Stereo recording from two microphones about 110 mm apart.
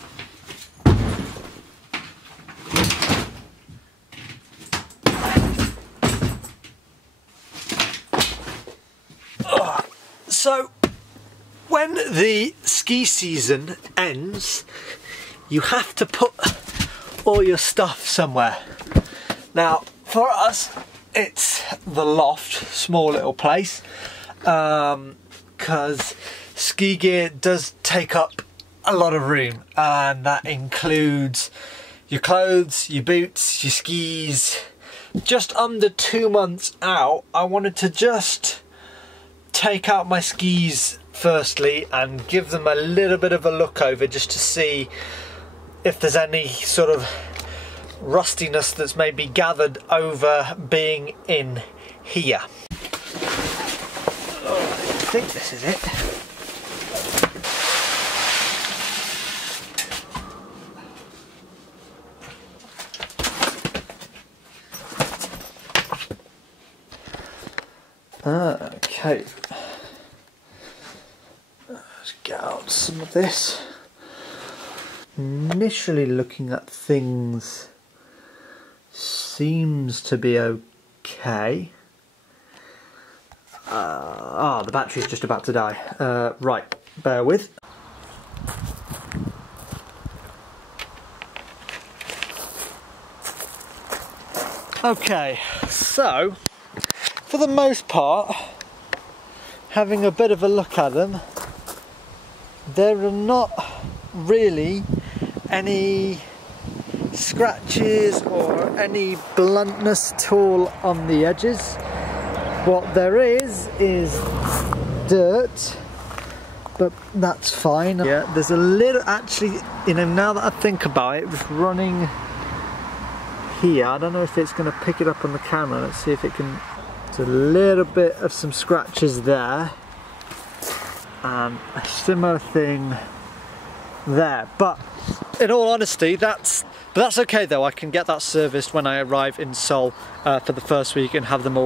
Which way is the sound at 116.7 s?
15° left (ahead or behind).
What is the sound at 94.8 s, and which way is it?
Speech, 10° right (ahead or behind).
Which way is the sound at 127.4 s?
15° left (ahead or behind).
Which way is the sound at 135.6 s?
Centre (ahead or behind).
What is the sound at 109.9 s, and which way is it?
Speech, 25° right (ahead or behind).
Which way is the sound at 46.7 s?
Centre (ahead or behind).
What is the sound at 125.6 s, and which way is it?
Speech, 5° left (ahead or behind).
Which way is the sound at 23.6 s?
Centre (ahead or behind).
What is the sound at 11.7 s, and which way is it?
Speech, centre (ahead or behind).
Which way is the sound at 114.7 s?
10° left (ahead or behind).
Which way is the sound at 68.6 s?
25° left (ahead or behind).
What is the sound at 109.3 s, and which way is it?
Speech, 40° right (ahead or behind).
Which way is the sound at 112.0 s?
35° right (ahead or behind).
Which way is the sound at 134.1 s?
25° left (ahead or behind).